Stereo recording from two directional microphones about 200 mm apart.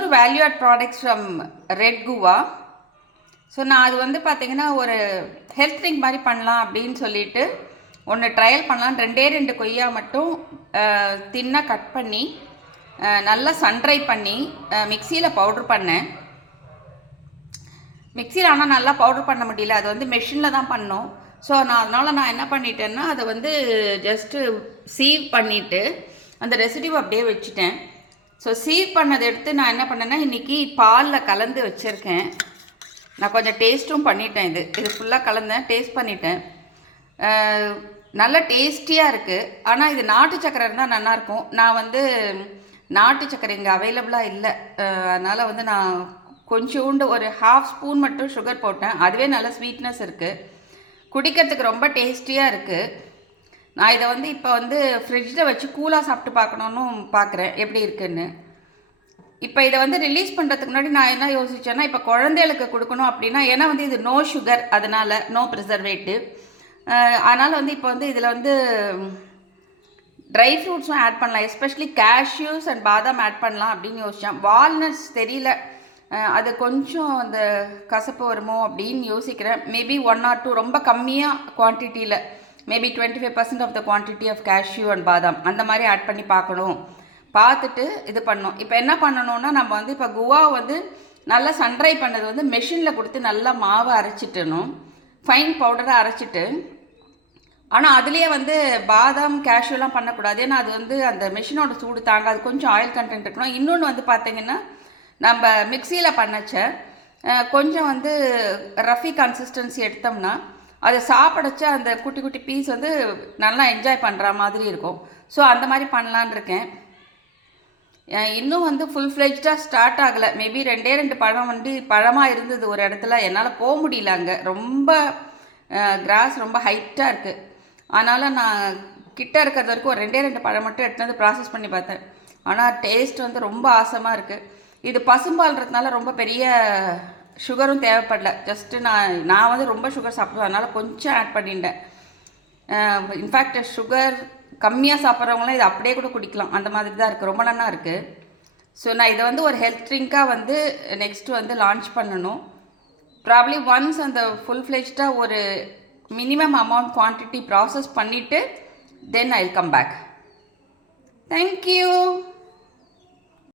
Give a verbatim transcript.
Value add products from red குவா. So நான் அது வந்து பார்த்திங்கன்னா ஒரு ஹெல்த் ட்ரிங்க் மாதிரி பண்ணலாம் அப்படின்னு சொல்லிட்டு ஒன்று ட்ரையல் பண்ணலாம். ரெண்டே ரெண்டு கொய்யா மட்டும் தின்னாக கட் பண்ணி நல்லா சன்ட்ரை பண்ணி மிக்சியில் பவுட்ரு பண்ணேன். மிக்சியில் ஆனால் நல்லா பவுட்ரு பண்ண முடியல, அது வந்து மெஷினில் தான் பண்ணோம். ஸோ நான் அதனால் நான் என்ன பண்ணிட்டேன்னா அதை வந்து ஜஸ்ட்டு சீவ் பண்ணிவிட்டு அந்த ரெசிடியூ அப்படியே வச்சுட்டேன். ஸோ சீவ் பண்ணதை எடுத்து நான் என்ன பண்ணேன்னா இன்றைக்கி பாலில் கலந்து வச்சுருக்கேன். நான் கொஞ்சம் டேஸ்ட்டும் பண்ணிட்டேன். இது இது ஃபுல்லாக கலந்தேன், டேஸ்ட் பண்ணிட்டேன். நல்ல டேஸ்டியாக இருக்குது. ஆனால் இது நாட்டு சக்கரை இருந்தால் நல்லாயிருக்கும். நான் வந்து நாட்டு சக்கரை இங்கே அவைலபிளாக இல்லை, அதனால் வந்து நான் கொஞ்சோண்டு ஒரு ஹாஃப் ஸ்பூன் மட்டும் சுகர் போட்டேன். அதுவே நல்ல ஸ்வீட்னஸ் இருக்குது, குடிக்கிறதுக்கு ரொம்ப டேஸ்டியாக இருக்குது. நான் இதை வந்து இப்போ வந்து ஃப்ரிட்ஜில் வச்சு கூலாக சாப்பிட்டு பார்க்கணுன்னு பார்க்குறேன் எப்படி இருக்குன்னு. இப்போ இதை வந்து ரிலீஸ் பண்ணுறதுக்கு முன்னாடி நான் என்ன யோசித்தேன்னா, இப்போ குழந்தைகளுக்கு கொடுக்கணும் அப்படின்னா, ஏன்னா வந்து இது நோ சுகர், அதனால் நோ ப்ரிசர்வேட்டிவ், அதனால் வந்து இப்போ வந்து இதில் வந்து ட்ரை ஃப்ரூட்ஸும் ஆட் பண்ணலாம், எஸ்பெஷலி கேஷ்யூஸ் அண்ட் பாதாம் ஆட் பண்ணலாம் அப்படின்னு யோசித்தேன். வால்நட்ஸ் தெரியல, அது கொஞ்சம் அந்த கசப்பு வருமோ அப்படின்னு யோசிக்கிறேன். மேபி ஒன் ஆர் டூ ரொம்ப கம்மியாக குவான்டிட்டியில், maybe twenty five percent of the quantity of cashew and பாதாம் அந்த மாதிரி ஆட் பண்ணி பார்க்கணும், பார்த்துட்டு இது பண்ணணும். இப்போ என்ன பண்ணணுன்னா, நம்ம வந்து இப்போ குவா வந்து நல்லா சன்ட்ரை பண்ணது வந்து மெஷினில் கொடுத்து நல்லா மாவை அரைச்சிட்டணும், ஃபைன் பவுடரை அரைச்சிட்டு. ஆனால் அதுலேயே வந்து பாதாம் கேஷ்யூலாம் பண்ணக்கூடாது, ஏன்னா அது வந்து அந்த மெஷினோட சூடு தாங்க, அது கொஞ்சம் ஆயில் கண்டென்ட் இருக்கணும். இன்னொன்று வந்து பார்த்திங்கன்னா, நம்ம மிக்சியில் பண்ணச்ச கொஞ்சம் வந்து ரஃபி கன்சிஸ்டன்சி எடுத்தோம்னா அதை சாப்பிடச்ச அந்த குட்டி குட்டி பீஸ் வந்து நல்லா என்ஜாய் பண்ணுற மாதிரி இருக்கும். ஸோ அந்த மாதிரி பண்ணலான் இருக்கேன். இன்னும் வந்து ஃபுல் ஃப்ளெஜ்டாக ஸ்டார்ட் ஆகலை. மேபி ரெண்டே ரெண்டு பழம் வந்து பழமாக இருந்தது ஒரு இடத்துல, என்னால் போக முடியல, அங்கே ரொம்ப கிராஸ் ரொம்ப ஹைட்டாக இருக்குது. அதனால் நான் கிட்ட இருக்கிறது வரைக்கும் ஒரு ரெண்டே ரெண்டு பழம் மட்டும் எடுத்து வந்து ப்ராசஸ் பண்ணி பார்த்தேன். ஆனால் டேஸ்ட் வந்து ரொம்ப ஆசமாக இருக்குது. இது பசும்பால்றதுனால ரொம்ப பெரிய சுகரும் தேவைப்படல, ஜஸ்ட்டு நான் நான் வந்து ரொம்ப சுகர் சாப்பிடுவேன், அதனால் கொஞ்சம் ஆட் பண்ணிட்டேன். இன்ஃபேக்ட் சுகர் கம்மியாக சாப்பிட்றவங்களாம் இதை அப்படியே கூட குடிக்கலாம், அந்த மாதிரி தான் இருக்குது, ரொம்ப நல்லா இருக்குது. ஸோ நான் இதை வந்து ஒரு ஹெல்த் ட்ரிங்காக வந்து நெக்ஸ்ட்டு வந்து லான்ச் பண்ணணும். ப்ராப்ளி ஒன்ஸ் அந்த ஃபுல் ஃப்ளெஜ்டாக ஒரு மினிமம் அமௌண்ட் குவான்டிட்டி ப்ராசஸ் பண்ணிவிட்டு தென் I will come back. Thank you.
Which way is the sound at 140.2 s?
20° right (ahead or behind).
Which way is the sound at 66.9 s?
15° right (ahead or behind).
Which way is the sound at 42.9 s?
15° right (ahead or behind).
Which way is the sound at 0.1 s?
15° right (ahead or behind).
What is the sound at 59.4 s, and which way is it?
A woman's voice, 15° right (ahead or behind).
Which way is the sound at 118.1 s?
15° right (ahead or behind).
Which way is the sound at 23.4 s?
5° right (ahead or behind).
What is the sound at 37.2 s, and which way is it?
A woman's voice, 15° right (ahead or behind).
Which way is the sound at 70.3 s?
15° right (ahead or behind).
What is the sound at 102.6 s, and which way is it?
A woman's voice, 20° right (ahead or behind).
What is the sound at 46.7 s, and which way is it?
A woman's voice, 20° right (ahead or behind).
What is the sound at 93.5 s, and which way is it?
A woman's voice, 20° right (ahead or behind).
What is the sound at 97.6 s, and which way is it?
A woman's voice, 20° right (ahead or behind).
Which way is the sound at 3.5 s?
15° right (ahead or behind).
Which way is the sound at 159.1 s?
20° right (ahead or behind).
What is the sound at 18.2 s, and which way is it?
A woman's voice, 15° right (ahead or behind).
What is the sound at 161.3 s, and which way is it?
A woman's voice, 20° right (ahead or behind).